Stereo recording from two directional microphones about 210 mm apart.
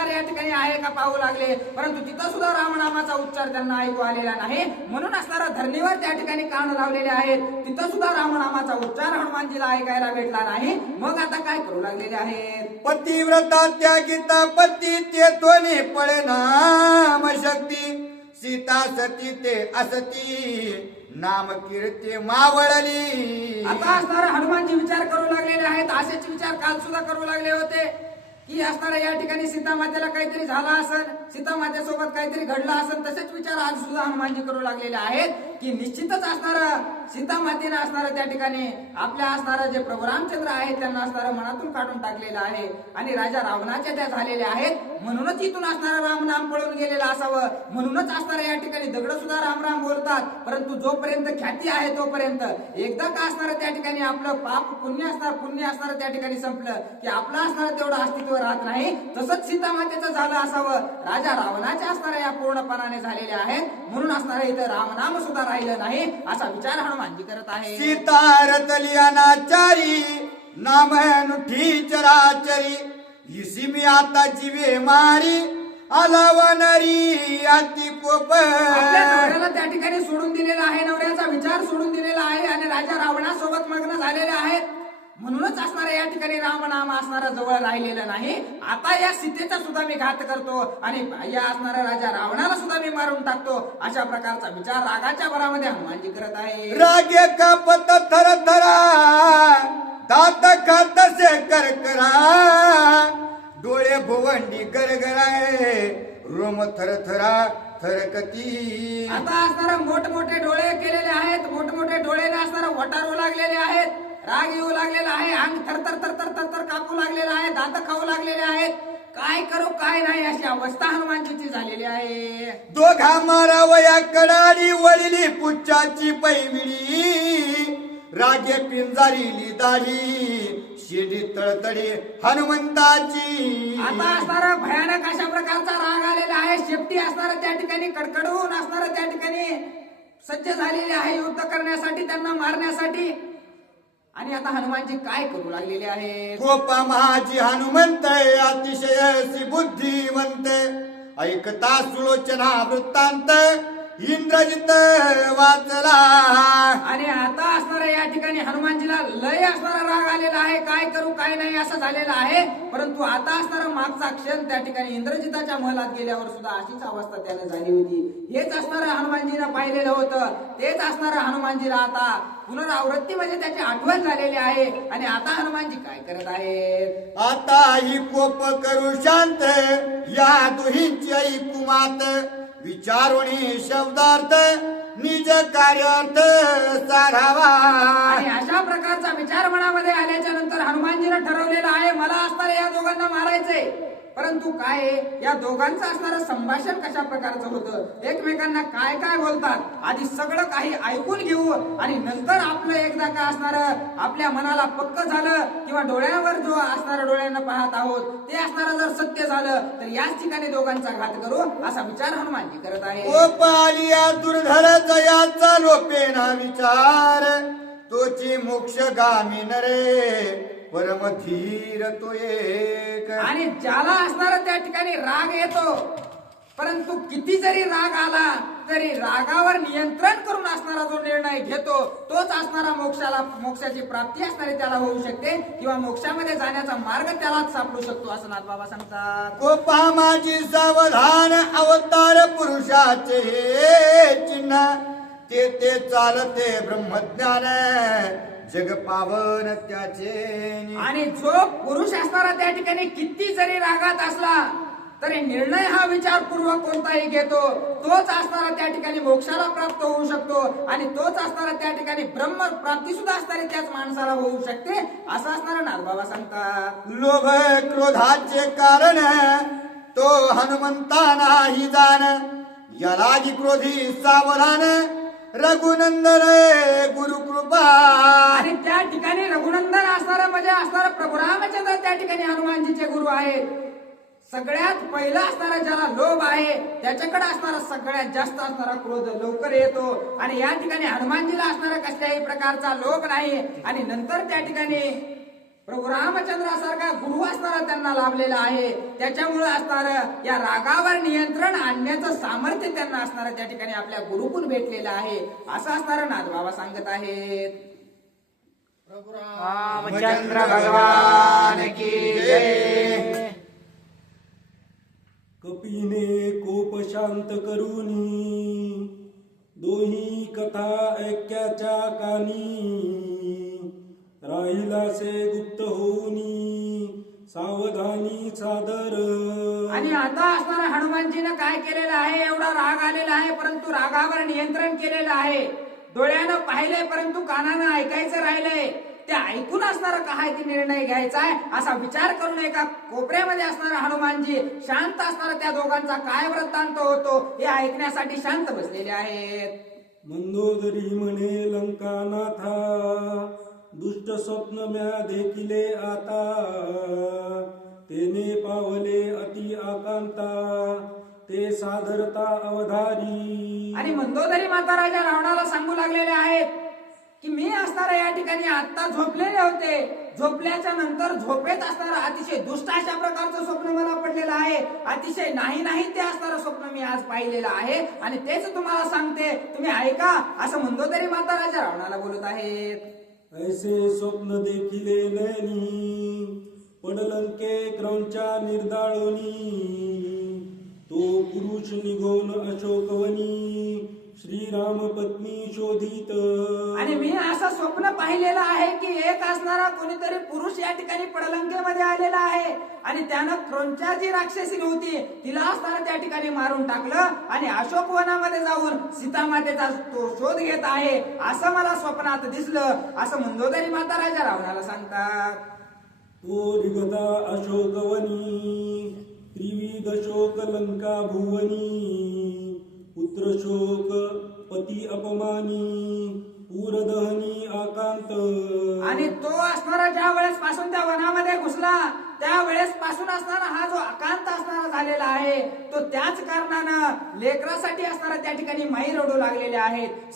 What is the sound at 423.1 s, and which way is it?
Mantra, 15° left (ahead or behind).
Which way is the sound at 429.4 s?
10° right (ahead or behind).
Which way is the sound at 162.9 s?
10° right (ahead or behind).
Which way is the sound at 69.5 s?
15° left (ahead or behind).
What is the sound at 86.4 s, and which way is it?
Speech, 10° right (ahead or behind).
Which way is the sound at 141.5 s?
10° right (ahead or behind).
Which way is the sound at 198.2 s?
10° right (ahead or behind).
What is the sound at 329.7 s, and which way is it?
A woman's voice, 10° right (ahead or behind).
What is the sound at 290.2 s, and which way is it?
A woman's voice, 10° right (ahead or behind).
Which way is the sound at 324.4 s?
15° left (ahead or behind).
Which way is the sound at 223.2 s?
10° right (ahead or behind).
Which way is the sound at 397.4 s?
10° right (ahead or behind).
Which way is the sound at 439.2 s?
10° right (ahead or behind).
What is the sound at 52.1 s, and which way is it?
A woman's voice, 10° right (ahead or behind).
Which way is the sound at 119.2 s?
10° right (ahead or behind).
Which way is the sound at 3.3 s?
10° right (ahead or behind).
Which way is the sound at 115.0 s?
10° right (ahead or behind).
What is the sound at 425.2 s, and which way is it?
Mantra, 15° left (ahead or behind).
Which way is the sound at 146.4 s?
15° left (ahead or behind).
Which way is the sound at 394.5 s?
15° left (ahead or behind).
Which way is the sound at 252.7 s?
10° right (ahead or behind).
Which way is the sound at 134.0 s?
10° right (ahead or behind).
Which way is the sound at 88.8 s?
10° right (ahead or behind).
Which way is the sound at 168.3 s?
10° right (ahead or behind).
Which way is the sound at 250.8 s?
10° right (ahead or behind).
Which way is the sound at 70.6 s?
15° left (ahead or behind).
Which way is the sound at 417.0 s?
15° left (ahead or behind).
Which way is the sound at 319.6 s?
15° left (ahead or behind).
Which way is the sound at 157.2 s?
10° right (ahead or behind).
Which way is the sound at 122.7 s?
15° left (ahead or behind).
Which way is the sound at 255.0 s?
10° right (ahead or behind).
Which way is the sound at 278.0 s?
15° left (ahead or behind).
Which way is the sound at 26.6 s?
10° right (ahead or behind).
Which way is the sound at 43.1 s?
10° right (ahead or behind).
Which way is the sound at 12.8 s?
15° left (ahead or behind).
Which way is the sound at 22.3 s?
15° left (ahead or behind).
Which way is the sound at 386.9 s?
15° left (ahead or behind).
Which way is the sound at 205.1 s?
10° right (ahead or behind).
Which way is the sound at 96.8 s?
15° left (ahead or behind).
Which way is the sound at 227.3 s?
10° right (ahead or behind).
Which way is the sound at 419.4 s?
15° left (ahead or behind).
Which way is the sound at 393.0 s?
15° left (ahead or behind).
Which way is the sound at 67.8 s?
15° left (ahead or behind).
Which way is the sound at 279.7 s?
10° right (ahead or behind).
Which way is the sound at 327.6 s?
15° left (ahead or behind).